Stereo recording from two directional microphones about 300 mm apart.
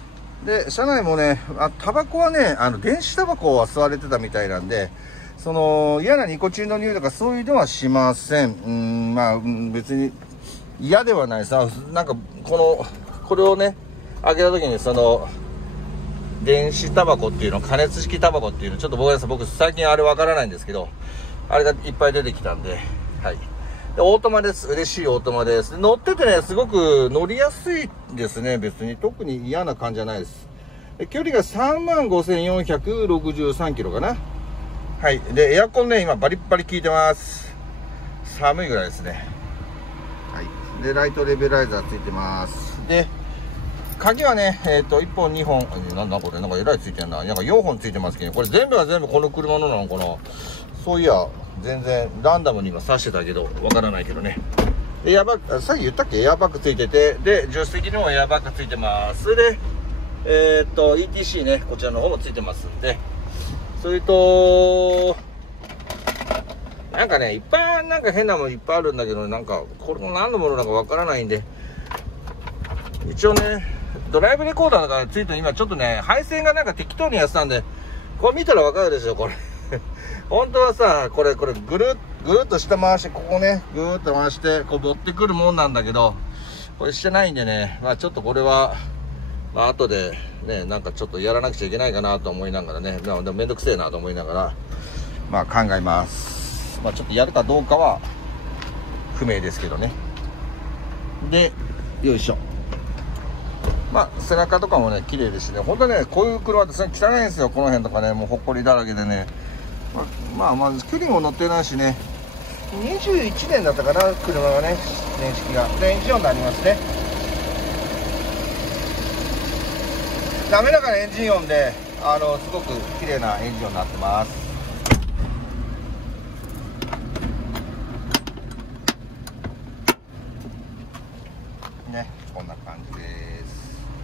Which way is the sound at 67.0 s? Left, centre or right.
Centre.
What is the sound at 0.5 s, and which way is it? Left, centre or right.
Speech, centre.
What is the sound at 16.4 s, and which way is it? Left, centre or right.
Speech, centre.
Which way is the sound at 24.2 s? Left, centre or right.
Centre.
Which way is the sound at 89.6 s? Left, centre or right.
Centre.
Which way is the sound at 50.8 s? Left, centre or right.
Centre.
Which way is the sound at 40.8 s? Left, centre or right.
Centre.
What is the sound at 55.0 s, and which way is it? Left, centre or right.
Speech, centre.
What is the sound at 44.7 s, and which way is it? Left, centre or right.
Speech, centre.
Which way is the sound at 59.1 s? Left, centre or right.
Centre.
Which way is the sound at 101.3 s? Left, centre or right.
Left.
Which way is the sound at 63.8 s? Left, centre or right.
Centre.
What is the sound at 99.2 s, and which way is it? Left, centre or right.
A man's voice, centre.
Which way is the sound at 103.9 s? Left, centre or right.
Centre.